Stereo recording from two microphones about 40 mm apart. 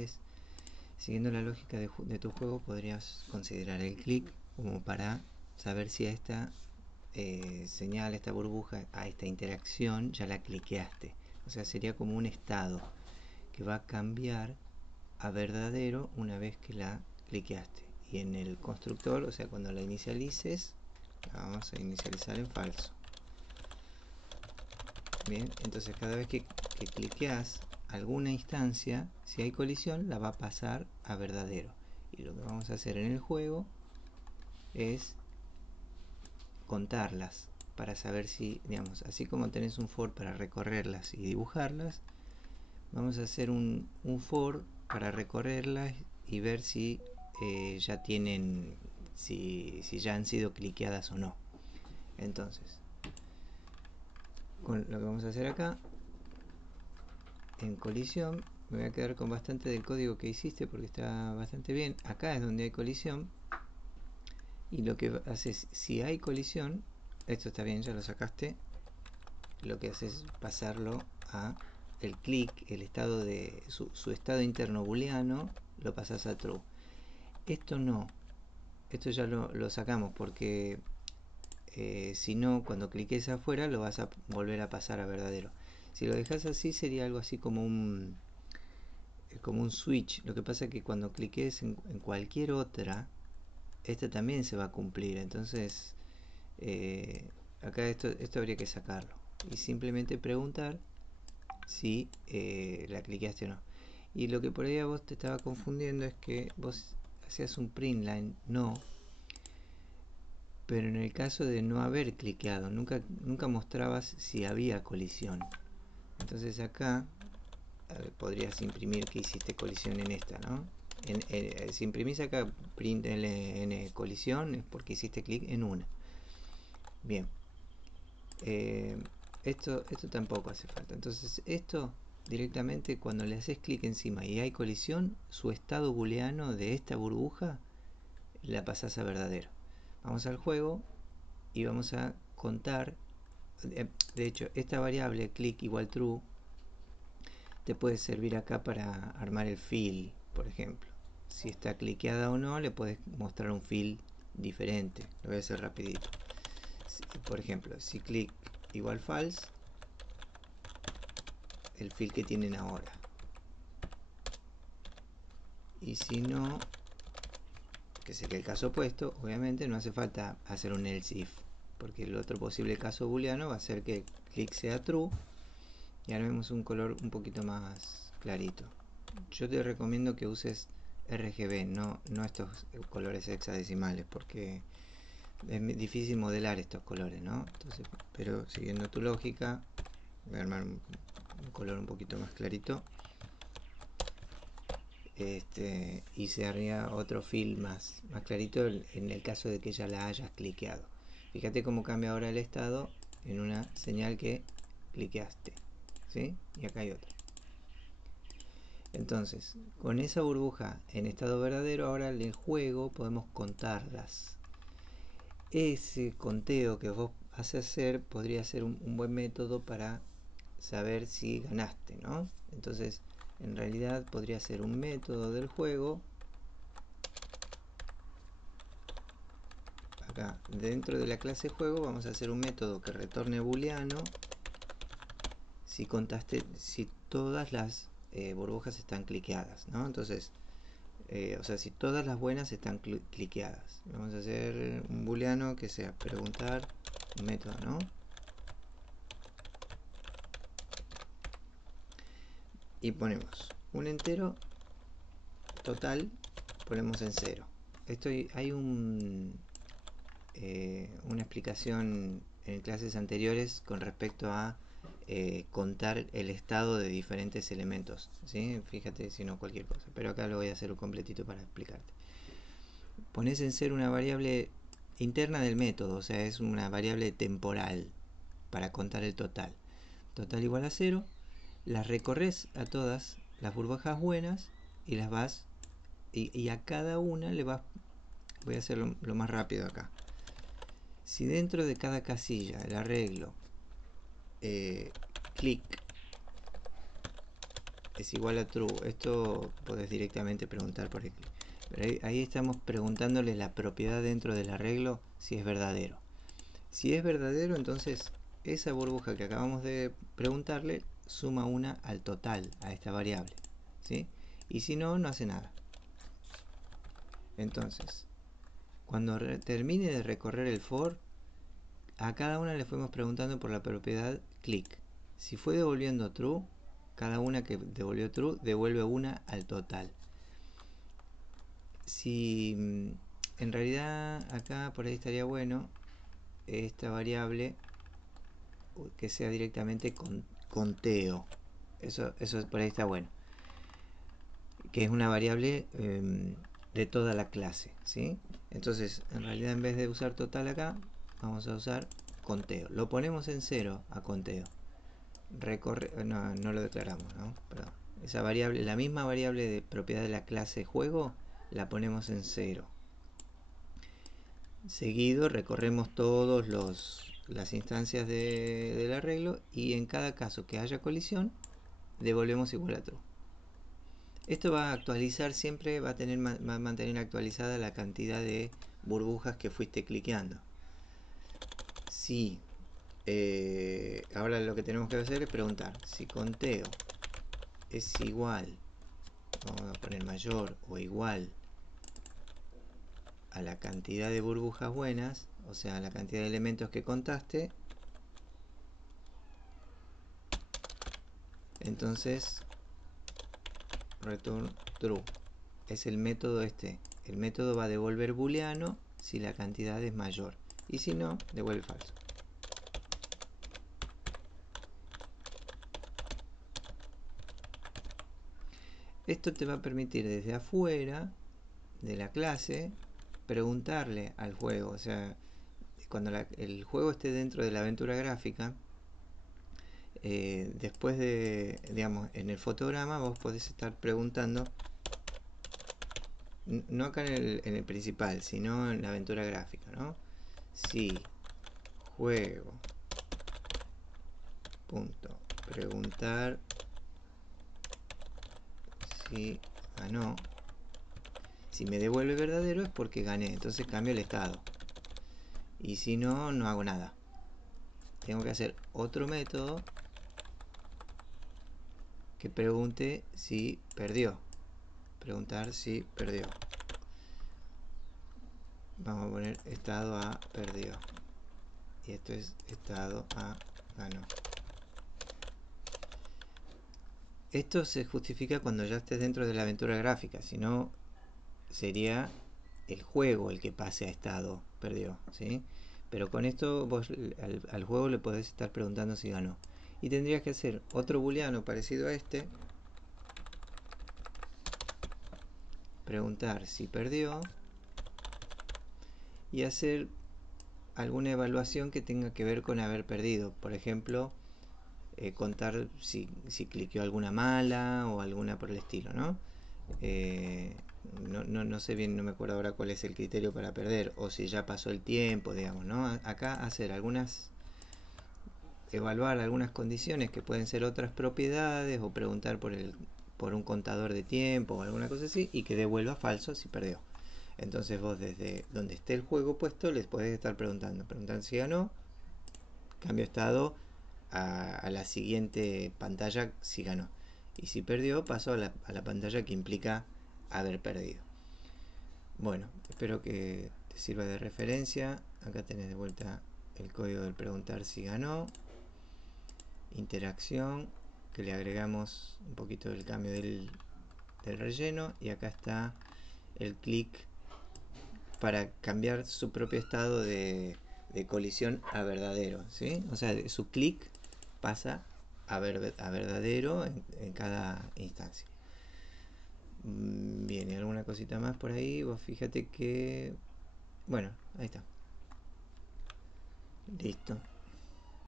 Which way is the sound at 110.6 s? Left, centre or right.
Right.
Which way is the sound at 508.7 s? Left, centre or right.
Centre.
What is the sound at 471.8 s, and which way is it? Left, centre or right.
Speech, centre.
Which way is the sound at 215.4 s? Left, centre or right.
Right.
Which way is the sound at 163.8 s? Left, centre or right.
Left.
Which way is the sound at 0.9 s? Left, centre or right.
Right.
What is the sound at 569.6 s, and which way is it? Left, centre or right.
Speech, right.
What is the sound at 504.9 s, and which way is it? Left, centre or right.
Speech, centre.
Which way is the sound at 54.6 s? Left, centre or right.
Right.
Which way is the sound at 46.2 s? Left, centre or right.
Right.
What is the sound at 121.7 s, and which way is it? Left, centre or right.
Speech, right.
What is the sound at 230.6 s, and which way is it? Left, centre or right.
Speech, centre.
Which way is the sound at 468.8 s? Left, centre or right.
Centre.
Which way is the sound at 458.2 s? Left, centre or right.
Centre.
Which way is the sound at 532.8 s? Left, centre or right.
Centre.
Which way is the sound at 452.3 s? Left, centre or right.
Centre.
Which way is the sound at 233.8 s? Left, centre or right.
Left.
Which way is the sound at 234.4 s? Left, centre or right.
Centre.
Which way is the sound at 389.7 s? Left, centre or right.
Right.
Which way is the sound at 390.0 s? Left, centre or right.
Centre.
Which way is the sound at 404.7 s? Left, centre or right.
Centre.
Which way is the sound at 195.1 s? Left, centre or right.
Centre.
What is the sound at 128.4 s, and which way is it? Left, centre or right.
Speech, right.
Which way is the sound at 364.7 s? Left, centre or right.
Right.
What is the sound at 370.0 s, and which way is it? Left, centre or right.
Speech, centre.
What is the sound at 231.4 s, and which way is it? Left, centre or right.
Speech, right.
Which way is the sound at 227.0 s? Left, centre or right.
Centre.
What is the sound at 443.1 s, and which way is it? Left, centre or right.
Computer keyboard, centre.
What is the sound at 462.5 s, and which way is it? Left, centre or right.
Speech, centre.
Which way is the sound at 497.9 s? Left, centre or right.
Centre.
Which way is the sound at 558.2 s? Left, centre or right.
Centre.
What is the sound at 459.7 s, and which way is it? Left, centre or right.
Typing, right.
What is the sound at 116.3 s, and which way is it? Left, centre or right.
Speech, right.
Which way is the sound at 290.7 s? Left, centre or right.
Right.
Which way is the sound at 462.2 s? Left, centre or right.
Centre.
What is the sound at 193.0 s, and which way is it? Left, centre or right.
Typing, centre.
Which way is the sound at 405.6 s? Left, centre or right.
Right.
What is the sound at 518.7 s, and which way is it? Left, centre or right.
Speech, centre.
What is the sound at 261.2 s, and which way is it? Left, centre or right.
Speech, right.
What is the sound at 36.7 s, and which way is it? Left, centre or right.
Speech, right.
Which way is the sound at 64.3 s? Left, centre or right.
Right.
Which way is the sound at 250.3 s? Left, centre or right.
Centre.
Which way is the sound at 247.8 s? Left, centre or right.
Right.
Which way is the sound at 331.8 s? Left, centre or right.
Right.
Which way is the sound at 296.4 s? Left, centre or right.
Left.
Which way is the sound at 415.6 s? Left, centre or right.
Centre.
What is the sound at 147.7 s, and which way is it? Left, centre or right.
Speech, right.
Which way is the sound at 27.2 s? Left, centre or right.
Centre.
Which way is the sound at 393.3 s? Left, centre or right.
Centre.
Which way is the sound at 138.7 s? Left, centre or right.
Right.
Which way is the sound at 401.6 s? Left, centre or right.
Right.